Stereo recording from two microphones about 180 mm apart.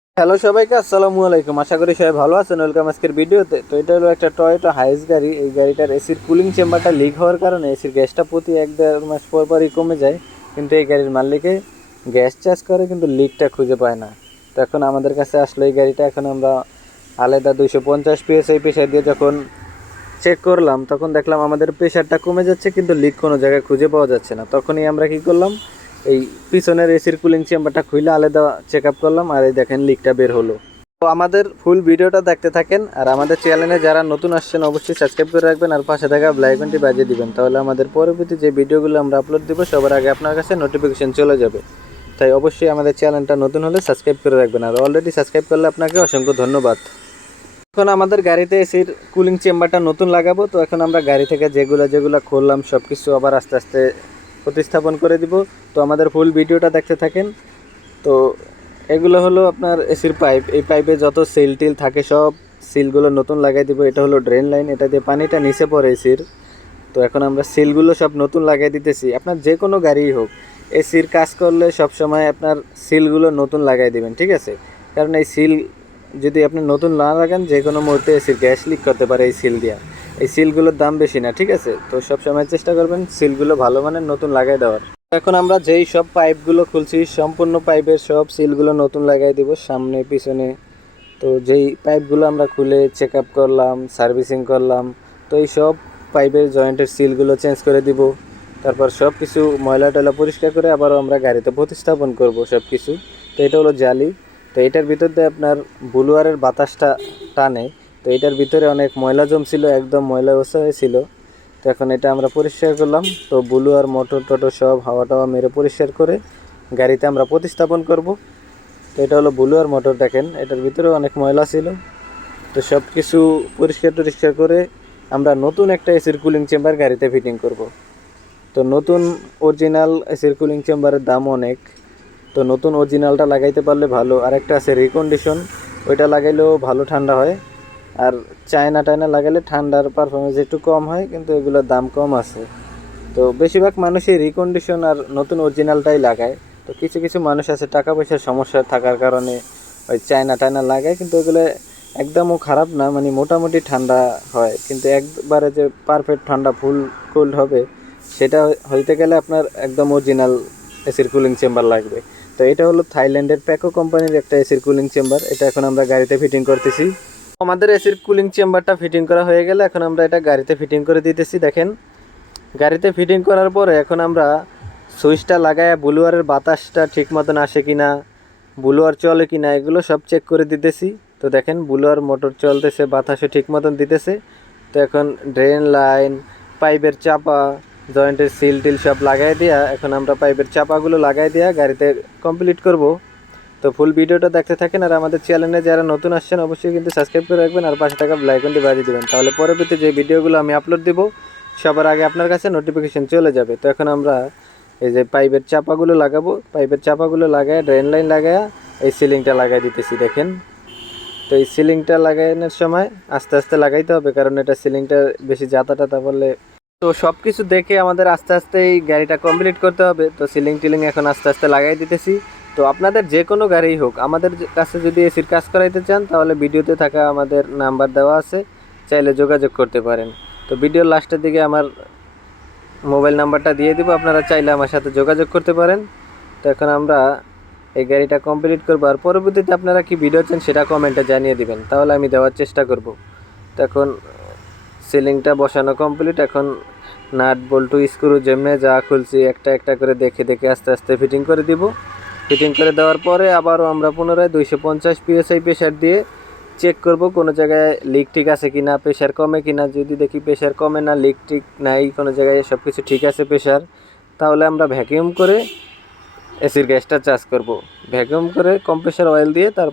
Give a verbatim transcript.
Hello সবাইকে আসসালামু আলাইকুম, আশা করি সবাই ভালো আছেন। ওয়েলকাম আজকের ভিডিওতে। তো এটা হলো একটা টয়োটা হাইস গাড়ি। এই গাড়িটার এসির কুলিং চেম্বারটা লিক হওয়ার কারণে এসির গ্যাসটা প্রতি এক দেড় মাস পর পরই কমে যায়, কিন্তু এই গাড়ির মালিকে গ্যাস চার্জ করে কিন্তু লিকটা খুঁজে পায় না। তো এখন আমাদের কাছে আসলো এই গাড়িটা। এখন আমরা আলাদা দুইশো পঞ্চাশ পিএসআই প্রেশার দিয়ে যখন চেক করলাম তখন দেখলাম আমাদের প্রেশারটা কমে যাচ্ছে কিন্তু লিক কোনো জায়গায় খুঁজে পাওয়া যাচ্ছে না। তখনই আমরা কি করলাম, এই পিছনের এসির কুলিং চেম্বারটা খুলে আলাদা চেক আপ করলাম, আর এই দেখেন লিকটা বের হলো। তো আমাদের ফুল ভিডিওটা দেখতে থাকেন, আর আমাদের চ্যানেলে যারা নতুন আসছেন অবশ্যই সাবস্ক্রাইব করে রাখবেন, আর পাশে থাকা বেল আইকনটি বাজিয়ে দিবেন, তাহলে আমাদের পরবর্তী যে ভিডিওগুলো আমরা আপলোড দিব সবার আগে আপনার কাছে নোটিফিকেশন চলে যাবে। তাই অবশ্যই আমাদের চ্যানেলটা নতুন হলে সাবস্ক্রাইব করে রাখবেন, আর অলরেডি সাবস্ক্রাইব করলে আপনাকে অসংখ্য ধন্যবাদ। এখন আমাদের গাড়িতে এসির কুলিং চেম্বারটা নতুন লাগাবো। তো এখন আমরা গাড়ি থেকে যেগুলো যেগুলো খুললাম সব কিছু আবার আস্তে আস্তে প্রতিস্থাপন করে দিব। তো আমাদের ফুল ভিডিওটা দেখতে থাকেন। তো এগুলো হলো আপনার এসির পাইপ। এই পাইপে যত সিল টিল থাকে সব সিলগুলো নতুন লাগাই দিব। এটা হলো ড্রেন লাইন, এটা দিয়ে পানিটা নিচে পড়ে এসির। তো এখন আমরা সিলগুলো সব নতুন লাগাই দিতেছি। আপনার যে কোনো গাড়িই হোক, এসির কাজ করলে সব সময় আপনার সিলগুলো নতুন লাগাই দিবেন, ঠিক আছে? কারণ এই সিল যদি আপনি নতুন না লাগান যে কোনো মুহূর্তে এসির গ্যাস লিক করতে পারে এই সিল দিয়া। এই সিলগুলোর দাম বেশি না, ঠিক আছে? তো সব সময় চেষ্টা করবেন সিলগুলো ভালো মানের নতুন লাগাই দেওয়ার। এখন আমরা যেই সব পাইপগুলো খুলছি সম্পূর্ণ পাইপের সব সিলগুলো নতুন লাগাই দিব, সামনে পিছনে। তো যেই পাইপগুলো আমরা খুলে চেক আপ করলাম, সার্ভিসিং করলাম, তো এই সব পাইপের জয়েন্টের সিলগুলো চেঞ্জ করে দিব। তারপর সব কিছু ময়লা টয়লা পরিষ্কার করে আবারও আমরা গাড়িতে প্রতিস্থাপন করব সব কিছু। তো এটা হলো জালি। তো এটার ভিতর দিয়ে আপনার ব্লুয়ারের বাতাসটা টানে। তো এটার ভিতরে অনেক ময়লা জমছিল, একদম ময়লা বসা হয়েছিল। তো এখন এটা আমরা পরিষ্কার করলাম। তো ব্লুয়ার মোটর টোটর সব হাওয়া টাওয়া মেরে পরিষ্কার করে গাড়িতে আমরা প্রতিস্থাপন করব। তো এটা হলো ব্লুয়ার মোটর, দেখেন এটার ভিতরে অনেক ময়লা ছিল। তো সব কিছু পরিষ্কার টরিষ্কার করে আমরা নতুন একটা এসির কুলিং চেম্বার গাড়িতে ফিটিং করব। তো নতুন অরিজিনাল এসির কুলিং চেম্বারের দাম অনেক। তো নতুন অরিজিনালটা লাগাইতে পারলে ভালো। আর একটা আছে রিকন্ডিশন, ওইটা লাগাইলেও ভালো ঠান্ডা হয়। আর চায়না টায়না লাগালে ঠান্ডার পারফরমেন্স একটু কম হয়, কিন্তু এগুলোর দাম কম আছে। তো বেশিরভাগ মানুষই রিকন্ডিশন আর নতুন অরিজিনালটাই লাগায়। তো কিছু কিছু মানুষ আছে টাকা পয়সার সমস্যা থাকার কারণে ওই চায়না টায়না লাগায়, কিন্তু এগুলো একদমও খারাপ না, মানে মোটামুটি ঠান্ডা হয়। কিন্তু একবারে যে পারফেক্ট ঠান্ডা ফুল কোল্ড হবে সেটা হইতে গেলে আপনার একদম অরিজিনাল এসির কুলিং চেম্বার লাগবে। তো এটা হলো থাইল্যান্ডের প্যাকো কোম্পানির একটা এসির কুলিং চেম্বার। এটা এখন আমরা গাড়িতে ফিটিং করতেছি। আমাদের এসির কুলিং চেম্বারটা ফিটিং করা হয়ে গেলে এখন আমরা এটা গাড়িতে ফিটিং করে দিতেছি। দেখেন গাড়িতে ফিটিং করার পরে এখন আমরা সুইচটা লাগায় ব্লুয়ারের বাতাসটা ঠিক মতন আসে কি না, ব্লুয়ার চলে কি না, এগুলো সব চেক করে দিতেছি। তো দেখেন ব্লুয়ার মোটর চলতেছে, বাতাসও ঠিক মতন দিতেছে। তো এখন ড্রেন লাইন, পাইপের চাপা, জয়েন্টের সিল টিল সব লাগাই দিয়া এখন আমরা পাইপের চাপাগুলো লাগাই দিয়া গাড়িতে কমপ্লিট করব। তো ফুল ভিডিওটা দেখতে থাকেন, আর আমাদের চ্যানেলে যারা নতুন আসছেন অবশ্যই কিন্তু সাবস্ক্রাইব করে রাখবেন, আর পাশে থাকা বেল আইকনটি বাজিয়ে দেবেন, তাহলে পরবর্তী যে ভিডিওগুলো আমি আপলোড দিব সবার আগে আপনার কাছে নোটিফিকেশন চলে যাবে। তো এখন আমরা এই যে পাইপের চাপাগুলো লাগাবো, পাইপের চাপাগুলো লাগায় ড্রেন লাইন লাগায় এই সিলিংটা লাগাই দিতেছি। দেখেন তো এই সিলিংটা লাগানোর সময় আস্তে আস্তে লাগাইতে হবে, কারণ এটা সিলিংটা বেশি জাতা টাতা বললে। তো সব কিছু দেখে আমাদের আস্তে আস্তে এই গাড়িটা কমপ্লিট করতে হবে। তো সিলিং টিলিং এখন আস্তে আস্তে লাগাই দিতেছি। তো আপনাদের যে কোনো গাড়িই হোক, আমাদের কাছে যদি এসির কাজ করাইতে চান তাহলে ভিডিওতে থাকা আমাদের নাম্বার দেওয়া আছে, চাইলে যোগাযোগ করতে পারেন। তো ভিডিওর লাস্টের দিকে আমার মোবাইল নাম্বারটা দিয়ে দিব, আপনারা চাইলে আমার সাথে যোগাযোগ করতে পারেন। তো এখন আমরা এই গাড়িটা কমপ্লিট করবো, আর পরবর্তীতে আপনারা কি ভিডিও চান সেটা কমেন্টে জানিয়ে দিবেন, তাহলে আমি দেওয়ার চেষ্টা করব। তো এখন সিলিংটা বসানো কমপ্লিট। এখন নাট বল্টু স্ক্রু যেমনি যা খুলছি একটা একটা করে দেখে দেখে আস্তে আস্তে ফিটিং করে দিব। ফিটিং করে দেওয়ার পরে আবারও আমরা পুনরায় দুইশো পঞ্চাশ পিএসআই প্রেশার দিয়ে চেক করব কোনো জায়গায় লিক ঠিক আছে কি না, প্রেশার কমে কি না। যদি দেখি প্রেশার কমে না, লিক ঠিক নাই, কোনো জায়গায় সব কিছু ঠিক আছে প্রেশার, তাহলে আমরা ভ্যাকিউম করে এসির গ্যাসটা চার্জ করব। ভ্যাকিউম করে কম্প্রেসার অয়েল দিয়ে তার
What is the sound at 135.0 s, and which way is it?
Speech, 20° left (ahead or behind).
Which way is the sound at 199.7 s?
30° left (ahead or behind).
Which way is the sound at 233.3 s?
30° left (ahead or behind).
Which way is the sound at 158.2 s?
20° left (ahead or behind).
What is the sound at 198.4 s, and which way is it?
Speech, 15° left (ahead or behind).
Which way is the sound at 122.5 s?
20° left (ahead or behind).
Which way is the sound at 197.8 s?
Centre (ahead or behind).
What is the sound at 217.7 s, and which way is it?
Speech, 25° left (ahead or behind).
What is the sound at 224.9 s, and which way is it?
Speech, 30° left (ahead or behind).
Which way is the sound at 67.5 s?
20° left (ahead or behind).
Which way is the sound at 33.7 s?
5° left (ahead or behind).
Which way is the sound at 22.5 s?
20° left (ahead or behind).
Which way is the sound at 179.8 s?
20° left (ahead or behind).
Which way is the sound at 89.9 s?
25° left (ahead or behind).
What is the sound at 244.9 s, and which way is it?
Speech, 30° left (ahead or behind).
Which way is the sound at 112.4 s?
20° left (ahead or behind).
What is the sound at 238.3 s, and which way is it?
Speech, 20° left (ahead or behind).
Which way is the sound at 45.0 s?
10° left (ahead or behind).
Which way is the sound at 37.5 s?
10° right (ahead or behind).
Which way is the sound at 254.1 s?
25° left (ahead or behind).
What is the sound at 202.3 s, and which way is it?
Speech, 20° left (ahead or behind).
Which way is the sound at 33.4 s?
20° right (ahead or behind).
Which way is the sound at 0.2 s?
20° left (ahead or behind).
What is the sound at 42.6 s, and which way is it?
Speech, 5° left (ahead or behind).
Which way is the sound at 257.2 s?
25° left (ahead or behind).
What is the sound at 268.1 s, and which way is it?
Speech, 10° left (ahead or behind).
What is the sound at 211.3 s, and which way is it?
Speech, 25° left (ahead or behind).